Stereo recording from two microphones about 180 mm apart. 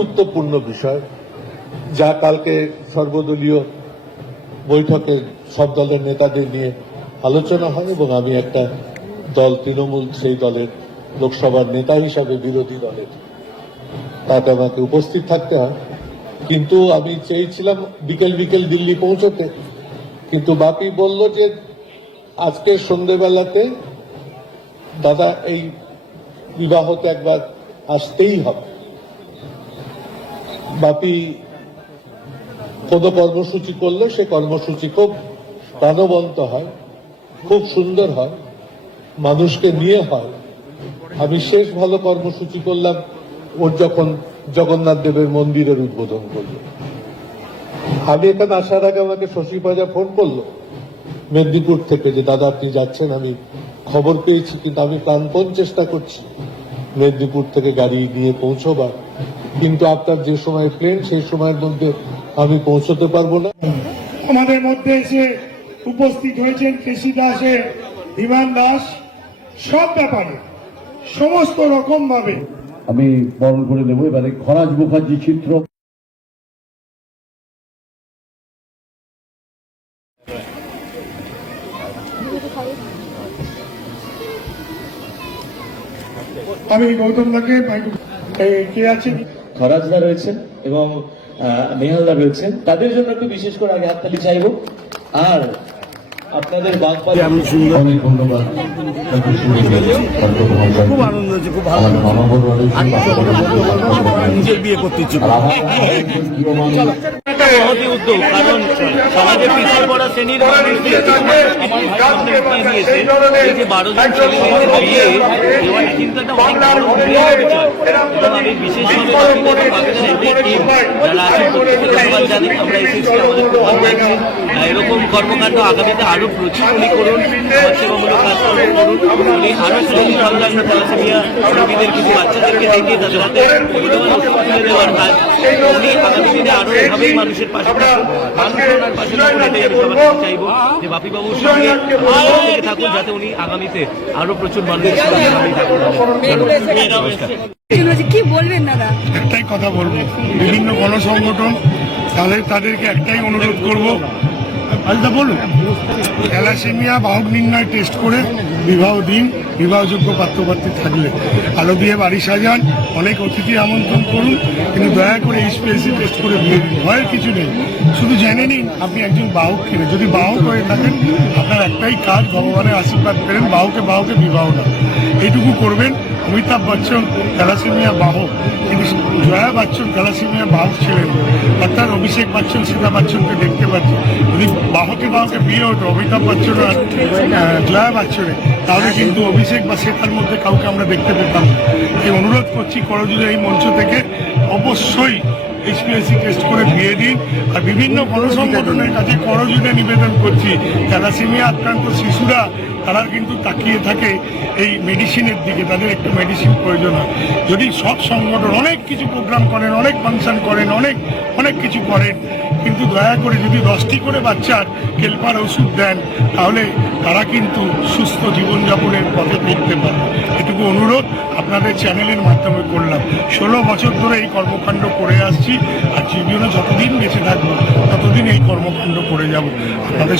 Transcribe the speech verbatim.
গুরুত্বপূর্ণ বিষয়, যা কালকে সর্বদলীয় বৈঠকে সব দলের নেতাদের নিয়ে আলোচনা হয় এবং আমি একটা দল তৃণমূল সেই দলের লোকসভার নেতা হিসাবে বিরোধী দলের তাতে আমাকে উপস্থিত থাকতে হয়। কিন্তু আমি চেয়েছিলাম বিকেল বিকেল দিল্লি পৌঁছতে, কিন্তু বাপি বলল যে আজকে সন্ধ্যেবেলাতে দাদা এই বিবাহতে একবার আসতেই হবে। বাপি কোনো কর্মসূচি করলে সে কর্মসূচি খুব প্রাণবন্ত হয়, খুব সুন্দর হয়, মানুষকে নিয়ে হয়। আমি শেষ ভালো কর্মসূচি করলাম ওর যখন জগন্নাথ দেবের মন্দিরের উদ্বোধন করল। আমি এখানে আসার আগে আমাকে শশী পাজা ফোন করলো মেদিনীপুর থেকে যে দাদা আপনি যাচ্ছেন, আমি খবর পেয়েছি, কিন্তু আমি প্রাণপণ চেষ্টা করছি মেদিনীপুর থেকে গাড়ি নিয়ে পৌঁছবার, কিন্তু আপনার যে সময় প্লেন সেই সময়ের মধ্যে আমি পৌঁছতে পারবো না। আমাদের মধ্যে এসে উপস্থিত হয়েছেন কেসি দাসের বিমান দাস, সব ব্যাপারে সমস্ত রকম ভাবে আমি বরণ করে নেব। এবারে খরাজ মুখার্জি চিত্র। আমি গৌতম দাকে কে আছেন, খরাজদা রয়েছেন এবং নেহালদা রয়েছেন, তাদের জন্য একটু বিশেষ করে আগে হাততালি চাইব। আর আপনাদের বাগবাড়ি আমি অনেক ধন্যবাদ। খুব আনন্দ হচ্ছে, খুব ভালো। নিজের বিয়ে করতে ইচ্ছে উদ্যোগ, কারণ সমাজের পিছিয়ে পড়া শ্রেণীর যে বারো জন ছেলে বিয়ে দেওয়ার চিন্তাটা অনেক বড় এবং আমি বিশেষভাবে যারা আছেন ধন্যবাদ জানি। আমরা এসেছি, আমাদের খুব ভালো লাগছে। এরকম কর্মকাণ্ড আগামীতে আরো প্রচুরগুলি করুন, সমাজসেবামূলক কাজকর্ম করুন। আরো শ্রেণী ভালো লাগলো থ্যালাসেমিয়া রোগীদের কিছু বাচ্চাদেরকে দেখে তাদের হাতে তুলে দেওয়ার কাজ। উনি আগামী দিনে আরো এভাবেই মানুষের পাশে থাকুন, মানুষের পাশে থাকুন। এটাই আমি সবার চাইবো যে বাপিবাবুর সঙ্গে থেকে থাকুন, যাতে উনি আগামীতে আরো প্রচুর মানুষের সঙ্গে থাকুন। কি বলবেন দাদা? একটাই কথা বলবো, বিভিন্ন গণসংগঠন তাদের তাদেরকে একটাই অনুরোধ করবো, আলাদা বলুন, থ্যালাসেমিয়া বাহক নির্ণয় টেস্ট করে বিবাহ দিন, বিবাহযোগ্য পাত্রপাত্রী থাকলে আলো দিয়ে বাড়ি সাজান, অনেক অতিথি আমন্ত্রণ করুন, কিন্তু দয়া করে এইচপিএসসি টেস্ট করে বিয়ে দিন। ভয়ের কিছু নেই, শুধু জেনে নিন আপনি একজন বাহক কিনে। যদি বাহক হয়ে থাকেন আপনার একটাই কাজ, ভগবানের আশীর্বাদ পেলেন, বাহকে বাহকে বিবাহ না, এইটুকু করবেন। অমিতাভ বচ্চন থ্যালাসেমিয়া বাহক, কিন্তু জয়া বচ্চন থ্যালাসেমিয়া বাহক ছিলেন, অর্থাৎ অভিষেক বচ্চন শ্বেতা বচ্চনকে দেখতে পাচ্ছি। যদি বাহকে বাহকে বিয়ে হতো অমিতাভ বচ্চন আর জয়া বচ্চনে, তাহলে কিন্তু অভিষেক বা শ্বেতার মধ্যে কাউকে আমরা দেখতে পেতাম। এই অনুরোধ করছি করজুড়ে এই মঞ্চ থেকে, অবশ্যই এইচপিএসসি টেস্ট করে বিয়ে দিন। আর বিভিন্ন গণসংগঠনের কাছে করজুড়ে নিবেদন করছি, থ্যালাসেমিয়া আক্রান্ত শিশুরা তারা কিন্তু তাকিয়ে থাকে এই মেডিসিনের দিকে, তাদের একটু মেডিসিন প্রয়োজন হয়। যদি সব সংগঠন অনেক কিছু প্রোগ্রাম করেন, অনেক ফাংশন করেন, অনেক অনেক কিছু করেন, কিন্তু দয়া করে যদি দশটি করে বাচ্চার কেলপার ওষুধ দেন, তাহলে তারা কিন্তু সুস্থ জীবনযাপনের পথে ফিরতে পারে। এটুকু অনুরোধ আপনাদের চ্যানেলের মাধ্যমে করলাম। ষোলো বছর ধরে এই কর্মকাণ্ড করে আসছি, আর ট্রিবিউনে যতদিন বেঁচে থাকবো ততদিন এই কর্মকাণ্ড করে যাব। আপনাদের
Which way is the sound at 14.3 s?
25° right (ahead or behind).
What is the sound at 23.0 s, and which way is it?
A man's voice, 25° right (ahead or behind).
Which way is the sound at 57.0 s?
25° right (ahead or behind).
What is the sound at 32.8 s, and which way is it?
A man's voice, 25° right (ahead or behind).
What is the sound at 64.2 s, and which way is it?
A man's voice, 50° right (ahead or behind).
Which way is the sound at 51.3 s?
30° right (ahead or behind).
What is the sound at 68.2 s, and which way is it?
A man's voice, 45° right (ahead or behind).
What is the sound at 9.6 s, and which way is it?
A man's voice, 30° right (ahead or behind).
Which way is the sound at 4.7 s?
30° right (ahead or behind).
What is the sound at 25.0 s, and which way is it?
A man's voice, 30° right (ahead or behind).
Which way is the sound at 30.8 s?
25° right (ahead or behind).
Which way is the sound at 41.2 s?
30° right (ahead or behind).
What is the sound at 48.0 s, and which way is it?
A man's voice, 20° right (ahead or behind).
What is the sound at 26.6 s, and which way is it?
A man's voice, 30° right (ahead or behind).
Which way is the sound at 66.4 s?
50° right (ahead or behind).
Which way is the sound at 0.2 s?
20° right (ahead or behind).